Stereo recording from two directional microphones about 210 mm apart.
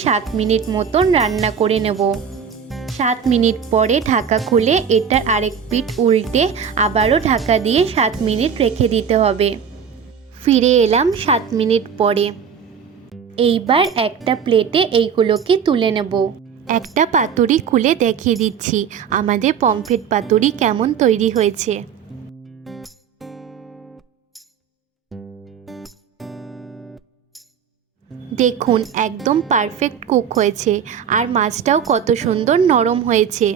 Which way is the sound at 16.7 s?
40° right (ahead or behind).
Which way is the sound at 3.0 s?
35° right (ahead or behind).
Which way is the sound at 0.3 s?
30° right (ahead or behind).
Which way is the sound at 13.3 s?
25° right (ahead or behind).